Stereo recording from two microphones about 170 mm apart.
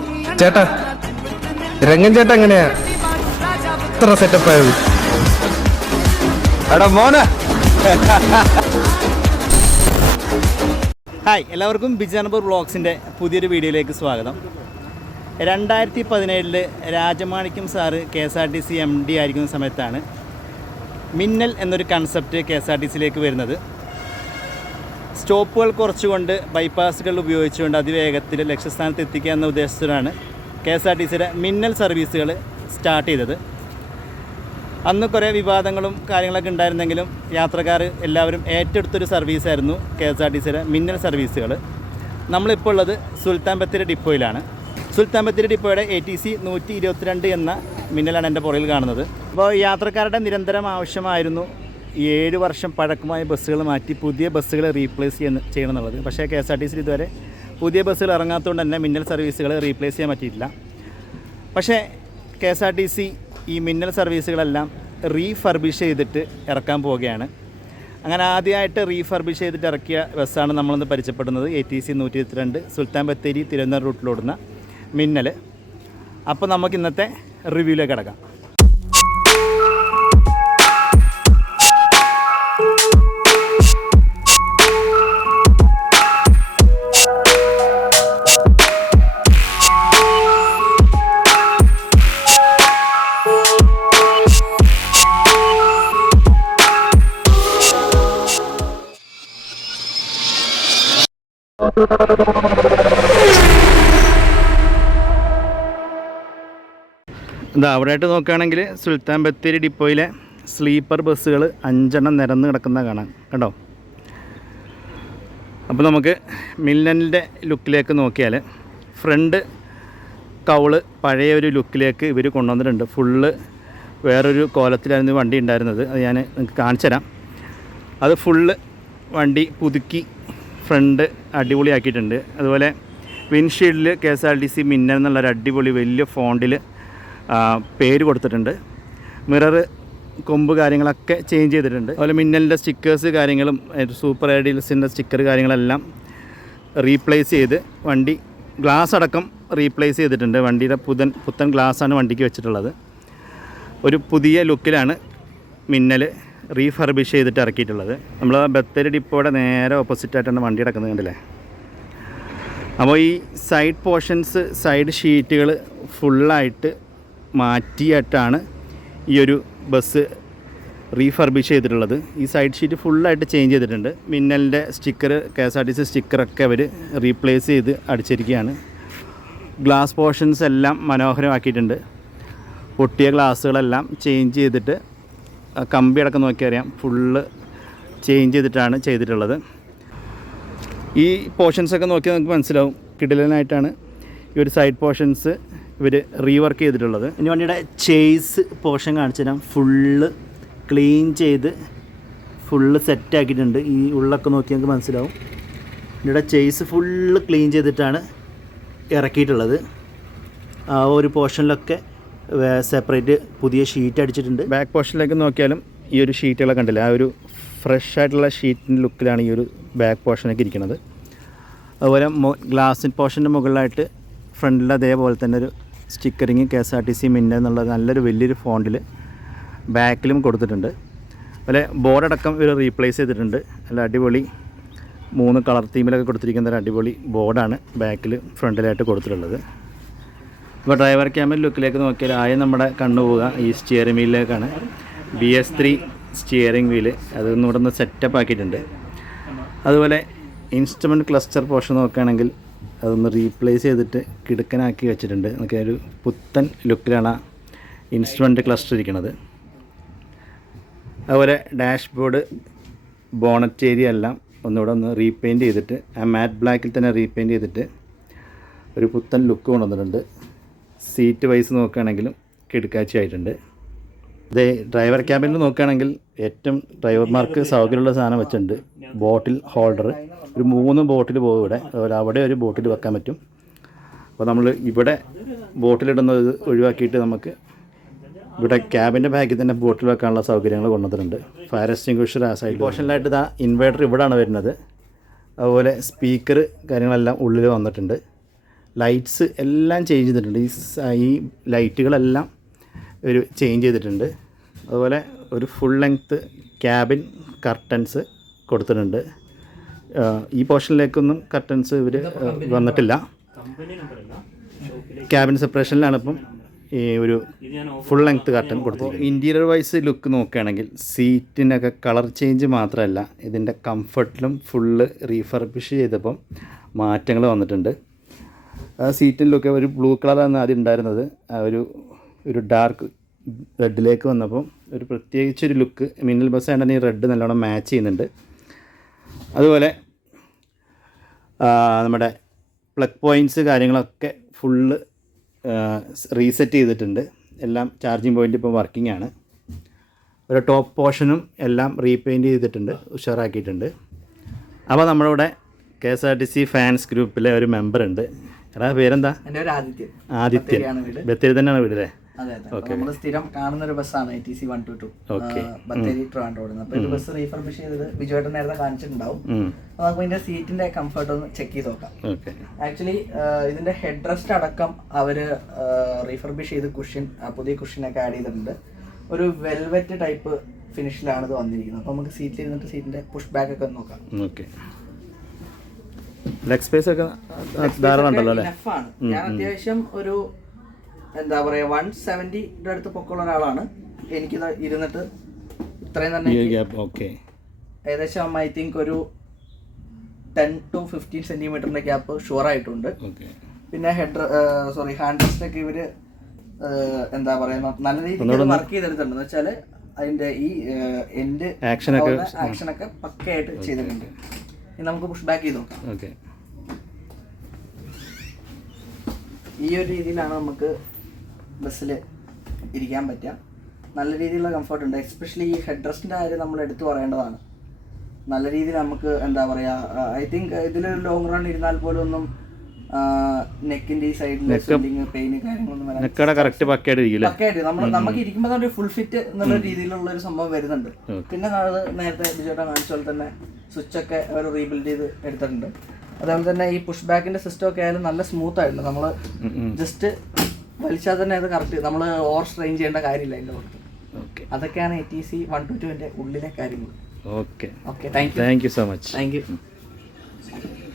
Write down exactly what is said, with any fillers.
ചേട്ടാ രംഗൻ ചേട്ടാ എങ്ങനെയാ ഇത്ര സെറ്റപ്പ് ആയത്? എടാ മോനെ. ഹായ്, എല്ലാവർക്കും ബിജാനപൂർ വ്ളോഗ്സിൻ്റെ പുതിയൊരു വീഡിയോയിലേക്ക് സ്വാഗതം. രണ്ടായിരത്തി പതിനേഴില് Rajamanikyam sir K S R T C M D ആയിരിക്കുന്ന സമയത്താണ് മിന്നൽ എന്നൊരു concept K S R T സിയിലേക്ക് വരുന്നത്. സ്റ്റോപ്പുകൾ കുറച്ചുകൊണ്ട് ബൈപ്പാസുകൾ ഉപയോഗിച്ചുകൊണ്ട് അതിവേഗത്തിൽ ലക്ഷ്യസ്ഥാനത്ത് എത്തിക്കുക എന്ന ഉദ്ദേശത്തിലാണ് കെ എസ് ആർ ടി സിയുടെ മിന്നൽ സർവീസുകൾ സ്റ്റാർട്ട് ചെയ്തത്. അന്ന് കുറേ വിവാദങ്ങളും കാര്യങ്ങളൊക്കെ ഉണ്ടായിരുന്നെങ്കിലും യാത്രക്കാർ എല്ലാവരും ഏറ്റെടുത്തൊരു സർവീസായിരുന്നു കെ എസ് ആർ ടി സിയുടെ മിന്നൽ സർവീസുകൾ. നമ്മളിപ്പോൾ ഉള്ളത് Sultan Bathery ഡിപ്പോയിലാണ്. Sultan Bathery ഡിപ്പോയുടെ A T C നൂറ്റി ഇരുപത്തിരണ്ട് എന്ന മിന്നലാണ് എൻ്റെ പുറകിൽ കാണുന്നത്. അപ്പോൾ യാത്രക്കാരുടെ നിരന്തരം ആവശ്യമായിരുന്നു ഏഴ് വർഷം പഴക്കമായ ബസ്സുകൾ മാറ്റി പുതിയ ബസ്സുകൾ റീപ്ലേസ് ചെയ്യുന്ന ചെയ്യണം എന്നുള്ളത്. പക്ഷേ K S R T C ഇതുവരെ പുതിയ ബസ്സുകൾ ഇറങ്ങാത്തതുകൊണ്ട് തന്നെ മിന്നൽ സർവീസുകൾ റീപ്ലേസ് ചെയ്യാൻ പറ്റിയിട്ടില്ല. പക്ഷേ K S R T C ഈ മിന്നൽ സർവീസുകളെല്ലാം റീഫർബിഷ് ചെയ്തിട്ട് ഇറക്കാൻ പോവുകയാണ്. അങ്ങനെ ആദ്യമായിട്ട് റീഫർബിഷ് ചെയ്തിട്ട് ഇറക്കിയ ബസ്സാണ് നമ്മളൊന്ന് പരിചയപ്പെടുന്നത്. എ ടി സി നൂറ്റി ഇരുപത്തിരണ്ട് സുൽത്താൻ ബത്തേരി തിരുവനന്തപുരം റൂട്ടിലോടുന്ന മിന്നൽ. അപ്പോൾ നമുക്ക് ഇന്നത്തെ റിവ്യൂയിലേക്ക് കിടക്കാം. ഇത് അവിടെയായിട്ട് നോക്കുകയാണെങ്കിൽ സുൽത്താൻ ബത്തേരി ഡിപ്പോയിലെ സ്ലീപ്പർ ബസ്സുകൾ അഞ്ചെണ്ണം നിരന്ന് കിടക്കുന്ന കാണാം കേട്ടോ. അപ്പോൾ നമുക്ക് മിന്നലിൻ്റെ ലുക്കിലേക്ക് നോക്കിയാൽ ഫ്രണ്ട് കൗള് പഴയ ഒരു ലുക്കിലേക്ക് ഇവർ കൊണ്ടുവന്നിട്ടുണ്ട്. ഫുള്ള് വേറൊരു കോലത്തിലായിരുന്നു വണ്ടി ഉണ്ടായിരുന്നത്. അത് ഞാൻ നിങ്ങൾക്ക് കാണിച്ചു തരാം. അത് ഫുള്ള് വണ്ടി പുതുക്കി ഫ്രണ്ട് അടിപൊളിയാക്കിയിട്ടുണ്ട്. അതുപോലെ വിൻഷീൽഡിൽ K S R T C മിന്നൽ എന്നുള്ളൊരു അടിപൊളി വലിയ ഫോണ്ടിൽ പേര് കൊടുത്തിട്ടുണ്ട്. മിറർ കൊമ്പ് കാര്യങ്ങളൊക്കെ ചേഞ്ച് ചെയ്തിട്ടുണ്ട്. അതുപോലെ മിന്നലിൻ്റെ സ്റ്റിക്കേഴ്സ് കാര്യങ്ങളും സൂപ്പർ എയർഡീൽസിൻ്റെ സ്റ്റിക്കർ കാര്യങ്ങളെല്ലാം റീപ്ലേസ് ചെയ്ത് വണ്ടി ഗ്ലാസ് അടക്കം റീപ്ലേസ് ചെയ്തിട്ടുണ്ട്. വണ്ടിയുടെ പുതൻ പുത്തൻ ഗ്ലാസ്സാണ് വണ്ടിക്ക് വെച്ചിട്ടുള്ളത്. ഒരു പുതിയ ലുക്കിലാണ് മിന്നൽ റീഫർബിഷ് ചെയ്തിട്ട് ഇറക്കിയിട്ടുള്ളത്. നമ്മൾ ബത്തേരി ഡിപ്പോയുടെ നേരെ ഓപ്പോസിറ്റായിട്ടാണ് വണ്ടി കിടക്കുന്നത് കണ്ടില്ലേ. അപ്പോൾ ഈ സൈഡ് പോർഷൻസ് സൈഡ് ഷീറ്റുകൾ ഫുള്ളായിട്ട് മാറ്റിയിട്ടാണ് ഈ ഒരു ബസ് റീഫർബിഷ് ചെയ്തിട്ടുള്ളത്. ഈ സൈഡ് ഷീറ്റ് ഫുള്ളായിട്ട് ചേഞ്ച് ചെയ്തിട്ടുണ്ട്. മിന്നലിൻ്റെ sticker K S R T C സ്റ്റിക്കറൊക്കെ അവർ റീപ്ലേസ് ചെയ്ത് അടിച്ചിരിക്കുകയാണ്. ഗ്ലാസ് പോർഷൻസ് എല്ലാം മനോഹരമാക്കിയിട്ടുണ്ട്. പൊട്ടിയ ഗ്ലാസ്സുകളെല്ലാം ചേഞ്ച് ചെയ്തിട്ട് കമ്പി അടക്കം നോക്കിയറിയാം ഫുള്ള് ചേഞ്ച് ചെയ്തിട്ടാണ് ചെയ്തിട്ടുള്ളത്. ഈ പോർഷൻസൊക്കെ നോക്കിയാൽ നമുക്ക് മനസ്സിലാവും കിടിലനായിട്ടാണ് ഈ ഒരു സൈഡ് പോർഷൻസ് ഇവർ റീവർക്ക് ചെയ്തിട്ടുള്ളത്. ഇനി വണ്ടിയുടെ ചേസ് പോർഷൻ കാണിച്ചു തരാം. ഫുള്ള് ക്ലീൻ ചെയ്ത് ഫുള്ള് സെറ്റാക്കിയിട്ടുണ്ട്. ഈ ഉള്ളൊക്കെ നോക്കി നമുക്ക് മനസ്സിലാവും. വണ്ടിയുടെ ചേസ് ഫുള്ള് ക്ലീൻ ചെയ്തിട്ടാണ് ഇറക്കിയിട്ടുള്ളത്. ആ ഒരു പോർഷനിലൊക്കെ സെപ്പറേറ്റ് പുതിയ ഷീറ്റ് അടിച്ചിട്ടുണ്ട്. ബാക്ക് പോർഷനിലേക്ക് നോക്കിയാലും ഈ ഒരു ഷീറ്റുകളൊക്കെ കണ്ടില്ല. ആ ഒരു ഫ്രഷ് ആയിട്ടുള്ള ഷീറ്റിൻ്റെ ലുക്കിലാണ് ഈ ഒരു ബാക്ക് പോർഷനൊക്കെ ഇരിക്കുന്നത്. അതുപോലെ ഗ്ലാസ് പോർഷൻ്റെ മുകളിലായിട്ട് ഫ്രണ്ടിൽ അതേപോലെ തന്നെ ഒരു stickering K S R T C മിന്നൽ എന്നുള്ള നല്ലൊരു വലിയൊരു ഫോണ്ടിൽ ബാക്കിലും കൊടുത്തിട്ടുണ്ട്. അതുപോലെ ബോർഡടക്കം ഇവർ റീപ്ലേസ് ചെയ്തിട്ടുണ്ട്. നല്ല അടിപൊളി മൂന്ന് കളർ തീമിലൊക്കെ കൊടുത്തിരിക്കുന്ന ഒരു അടിപൊളി ബോർഡാണ് ബാക്കിൽ ഫ്രണ്ടിലായിട്ട് കൊടുത്തിട്ടുള്ളത്. അപ്പോൾ ഡ്രൈവർ ക്യാമിൽ ലുക്കിലേക്ക് നോക്കിയാൽ ആദ്യം നമ്മുടെ കണ്ണു പോവുക ഈ steering വീലിലേക്കാണ്. B S three steering wheel അതൊന്നും ഇവിടെ നിന്ന് സെറ്റപ്പ് ആക്കിയിട്ടുണ്ട്. അതുപോലെ ഇൻസ്ട്രുമെൻറ്റ് ക്ലസ്റ്റർ പോർഷൻ നോക്കുകയാണെങ്കിൽ അതൊന്ന് റീപ്ലേസ് ചെയ്തിട്ട് കിടുക്കനാക്കി വെച്ചിട്ടുണ്ട്. നമുക്ക് ഒരു പുത്തൻ ലുക്കിലാണ് ഇൻസ്ട്രുമെൻറ്റ് ക്ലസ്റ്റർ ഇരിക്കുന്നത്. അതുപോലെ ഡാഷ്ബോർഡ് ബോണറ്റ് ഏരിയ എല്ലാം ഒന്നുകൂടെ ഒന്ന് റീപെയിൻറ്റ് ചെയ്തിട്ട് ആ മാറ്റ് ബ്ലാക്കിൽ തന്നെ റീപെയിൻറ്റ് ചെയ്തിട്ട് ഒരു പുത്തൻ ലുക്ക് കൊണ്ടുവന്നിട്ടുണ്ട്. സീറ്റ് വൈസ് നോക്കുകയാണെങ്കിലും കിടുക്കാച്ചി ആയിട്ടുണ്ട്. ഇതേ ഡ്രൈവർ ക്യാബിനിൽ നോക്കുകയാണെങ്കിൽ ഏറ്റവും ഡ്രൈവർമാർക്ക് സൗകര്യമുള്ള സാധനം വെച്ചിട്ടുണ്ട്. ബോട്ടിൽ ഹോൾഡർ ഒരു മൂന്ന് ബോട്ടിൽ പോകും ഇവിടെ. അതുപോലെ അവിടെ ഒരു ബോട്ടിൽ വെക്കാൻ പറ്റും. അപ്പോൾ നമ്മൾ ഇവിടെ ബോട്ടിലിടുന്നത് ഒഴിവാക്കിയിട്ട് നമുക്ക് ഇവിടെ ക്യാബിൻ്റെ ബാക്കിൽ തന്നെ ബോട്ടിൽ വെക്കാനുള്ള സൗകര്യങ്ങൾ കൊണ്ടുവന്നിട്ടുണ്ട്. ഫയർ എക്സ്റ്റിംഗ്വിഷർ ആ സൈഡ് പോർഷനിലായിട്ട് ഇതാ ഇൻവേർട്ടർ ഇവിടെയാണ് വരുന്നത്. അതുപോലെ സ്പീക്കർ കാര്യങ്ങളെല്ലാം ഉള്ളിൽ വന്നിട്ടുണ്ട്. ലൈറ്റ്സ് എല്ലാം ചേഞ്ച് ചെയ്തിട്ടുണ്ട്. ഈ ഈ ലൈറ്റുകളെല്ലാം ഒരു ചേഞ്ച് ചെയ്തിട്ടുണ്ട്. അതുപോലെ ഒരു ഫുൾ ലെങ്ത്ത് ക്യാബിൻ കർട്ടൻസ് കൊടുത്തിട്ടുണ്ട്. ഈ പോർഷനിലേക്കൊന്നും കർട്ടൻസ് ഇവർ വന്നിട്ടില്ല. ക്യാബിൻ സെപ്പറേഷനിലാണ് ഇപ്പം ഈ ഒരു ഫുൾ ലെങ്ത്ത് കർട്ടൻ കൊടുത്തു. ഇൻറ്റീരിയർ വൈസ് ലുക്ക് നോക്കുകയാണെങ്കിൽ സീറ്റിനൊക്കെ കളർ ചേഞ്ച് മാത്രമല്ല, ഇതിൻ്റെ കംഫർട്ടിലും ഫുള്ള് റീഫർബിഷ് ചെയ്തപ്പം മാറ്റങ്ങൾ വന്നിട്ടുണ്ട്. ആ സീറ്റിലൊക്കെ ഒരു ബ്ലൂ കളറാണ് ആദ്യം ഉണ്ടായിരുന്നത്. ആ ഒരു ഒരു ഡാർക്ക് റെഡിലേക്ക് വന്നപ്പം ഒരു പ്രത്യേകിച്ചൊരു ലുക്ക് മിന്നൽ ബസ് ആണെങ്കിൽ ഈ റെഡ് നല്ലോണം മാച്ച് ചെയ്യുന്നുണ്ട്. അതുപോലെ നമ്മുടെ പ്ലഗ് പോയിൻറ്റ്സ് കാര്യങ്ങളൊക്കെ ഫുള്ള് റീസെറ്റ് ചെയ്തിട്ടുണ്ട്. എല്ലാം ചാർജിങ് പോയിൻ്റ് ഇപ്പോൾ വർക്കിംഗ് ആണ്. ഒരു ടോപ്പ് പോർഷനും എല്ലാം റീപെയിൻറ്റ് ചെയ്തിട്ടുണ്ട്, ഉഷാറാക്കിയിട്ടുണ്ട്. അപ്പോൾ നമ്മളിവിടെ K S R T C fans ഗ്രൂപ്പിലെ ഒരു മെമ്പർ ഉണ്ട്. എടാ പേരെന്താ? എൻ്റെ പേര് ആദിത്യൻ. ആദിത്യൻ ബത്തേരി തന്നെയാണ് വീട് അല്ലേ? ഓക്കെ. നമ്മൾ സ്ഥിരം കാണുന്ന ഒരു ബസ്സാണ് I T C one two to Bathery Trivandrum. അപ്പോൾ ഇത് ബസ് റീഫർബിഷ് ചെയ്തത് ബിജുവേട്ടൻ നേരത്തെ കാണിച്ചിട്ടുണ്ടാവും. അപ്പോൾ നമുക്ക് ഇതിൻ്റെ സീറ്റിൻ്റെ കംഫർട്ട് ഒന്ന് ചെക്ക് ചെയ്ത് നോക്കാം. ആക്ച്വലി ഇതിൻ്റെ ഹെഡ് റെസ്റ്റ് അടക്കം അവർ റീഫർബിഷ് ചെയ്ത് കുഷ്യൻ പുതിയ കുഷ്യനൊക്കെ ആഡ് ചെയ്തിട്ടുണ്ട്. ഒരു വെൽവെറ്റ് ടൈപ്പ് ഫിനിഷിലാണ് ഇത് വന്നിരിക്കുന്നത്. അപ്പോൾ നമുക്ക് സീറ്റിൽ ഇരുന്നിട്ട് സീറ്റിൻ്റെ പുഷ് ബാക്ക് ഒക്കെ ഒന്ന് നോക്കാം. ഓക്കെ. ലെഗ് സ്പേസ് ഒക്കെ ധാരാളം ഉണ്ടല്ലോ അല്ലേ? ഞാൻ അത്യാവശ്യം ഒരു എന്താ പറയുക വൺ സെവൻറ്റിയുടെ അടുത്ത് പൊക്കമുള്ള ഒരാളാണ്. എനിക്കിത് ഇരുന്നിട്ട് ഇത്രയും തന്നെ ഏകദേശം ഐ തിങ്ക് ഒരു ten to fifteen സെൻറ്റിമീറ്ററിൻ്റെ gap sure ആയിട്ടുണ്ട്. പിന്നെ ഹെഡ് സോറി ഹാൻഡ് റെസ്റ്റൊക്കെ ഇവർ എന്താ പറയുക നല്ല രീതിയിൽ വർക്ക് ചെയ്തെടുത്തിട്ടുണ്ട്. എന്ന് വെച്ചാൽ അതിൻ്റെ ഈ എൻഡ് ആക്ഷനൊക്കെ ആക്ഷനൊക്കെ പക്കയായിട്ട് ചെയ്തിട്ടുണ്ട്. ഇനി നമുക്ക് പുഷ് ബാക്ക് ചെയ്ത് നോക്കാം. ഓക്കെ. ഈ ഒരു രീതിയിലാണ് നമുക്ക് ബസ്സിൽ ഇരിക്കാൻ പറ്റുക. നല്ല രീതിയിലുള്ള കംഫർട്ട് ഉണ്ട്. എസ്പെഷ്യലി ഈ ഹെഡ് റെസ്റ്റിൻ്റെ കാര്യം നമ്മൾ എടുത്തു പറയേണ്ടതാണ്. നല്ല രീതിയിൽ നമുക്ക് എന്താ പറയുക ഐ തിങ്ക് ഇതിലൊരു ലോങ് റൺ ഇരുന്നാൽ പോലും ഒന്നും നെക്കിൻ്റെ ഈ സൈഡിൽ സ്വെല്ലിങ് പെയിന് കാര്യങ്ങളൊന്നും പക്കയായിട്ട് നമ്മൾ നമുക്ക് ഇരിക്കുമ്പോൾ തന്നെ ഫുൾ ഫിറ്റ് എന്നുള്ള രീതിയിലുള്ള ഒരു സംഭവം വരുന്നുണ്ട്. പിന്നെ അത് നേരത്തെ ബിജുവേട്ടൻ കാണിച്ച പോലെ തന്നെ സ്വിച്ചൊക്കെ അവർ റീബിൽഡ് ചെയ്ത് എടുത്തിട്ടുണ്ട്. അതേപോലെ തന്നെ ഈ പുഷ് ബാക്കിൻ്റെ സിസ്റ്റം ഒക്കെ ആയാലും നല്ല സ്മൂത്ത് ആയിട്ടുണ്ട്. നമ്മൾ ജസ്റ്റ് വലിച്ചാൽ തന്നെ അത് കറക്റ്റ് നമ്മൾ ഓവർ സ്ട്രെയിൻ ചെയ്യേണ്ട കാര്യമില്ല അതിൻ്റെ പുറത്ത്. ഓക്കെ. അതൊക്കെയാണ് A T C one two ടുവിൻ്റെ ഉള്ളിലെ കാര്യങ്ങൾ. Okay okay thank you thank you so much thank you.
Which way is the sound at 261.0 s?
Centre (ahead or behind).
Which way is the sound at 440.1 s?
20° right (ahead or behind).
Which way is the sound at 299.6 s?
Centre (ahead or behind).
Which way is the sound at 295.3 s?
Centre (ahead or behind).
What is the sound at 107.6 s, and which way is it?
Speech, centre (ahead or behind).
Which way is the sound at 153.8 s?
Centre (ahead or behind).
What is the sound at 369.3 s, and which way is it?
Speech, centre (ahead or behind).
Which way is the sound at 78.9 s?
Centre (ahead or behind).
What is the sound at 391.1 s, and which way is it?
A man's voice, 5° right (ahead or behind).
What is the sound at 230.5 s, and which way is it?
Speech, 5° left (ahead or behind).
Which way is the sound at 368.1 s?
5° left (ahead or behind).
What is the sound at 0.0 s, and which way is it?
Music, centre (ahead or behind).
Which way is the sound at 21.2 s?
5° right (ahead or behind).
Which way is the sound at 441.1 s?
Centre (ahead or behind).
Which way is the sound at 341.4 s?
Centre (ahead or behind).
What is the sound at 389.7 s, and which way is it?
Speech, 5° right (ahead or behind).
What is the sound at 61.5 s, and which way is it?
Speech, centre (ahead or behind).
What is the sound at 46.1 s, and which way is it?
Speech, 5° right (ahead or behind).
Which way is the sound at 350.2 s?
5° left (ahead or behind).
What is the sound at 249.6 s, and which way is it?
Speech, 5° left (ahead or behind).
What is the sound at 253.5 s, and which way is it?
Speech, centre (ahead or behind).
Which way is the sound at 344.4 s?
15° left (ahead or behind).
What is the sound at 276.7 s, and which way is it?
Speech, 5° right (ahead or behind).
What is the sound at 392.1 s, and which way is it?
Speech, 5° right (ahead or behind).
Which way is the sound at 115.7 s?
Centre (ahead or behind).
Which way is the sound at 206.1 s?
5° left (ahead or behind).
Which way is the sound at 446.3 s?
Centre (ahead or behind).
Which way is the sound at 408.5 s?
20° left (ahead or behind).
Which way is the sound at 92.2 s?
Centre (ahead or behind).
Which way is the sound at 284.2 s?
10° left (ahead or behind).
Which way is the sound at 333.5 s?
25° right (ahead or behind).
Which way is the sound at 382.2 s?
Centre (ahead or behind).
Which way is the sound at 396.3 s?
40° left (ahead or behind).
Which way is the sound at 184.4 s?
5° left (ahead or behind).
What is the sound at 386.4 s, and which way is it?
A man's voice, 10° left (ahead or behind).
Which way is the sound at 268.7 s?
10° right (ahead or behind).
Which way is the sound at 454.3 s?
5° left (ahead or behind).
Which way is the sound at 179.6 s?
10° left (ahead or behind).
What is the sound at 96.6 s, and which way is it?
Music, centre (ahead or behind).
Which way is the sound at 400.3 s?
Centre (ahead or behind).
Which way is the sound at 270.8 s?
10° right (ahead or behind).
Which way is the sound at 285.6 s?
5° right (ahead or behind).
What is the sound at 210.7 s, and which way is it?
Speech, centre (ahead or behind).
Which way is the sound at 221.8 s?
5° left (ahead or behind).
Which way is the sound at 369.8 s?
10° left (ahead or behind).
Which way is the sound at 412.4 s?
15° left (ahead or behind).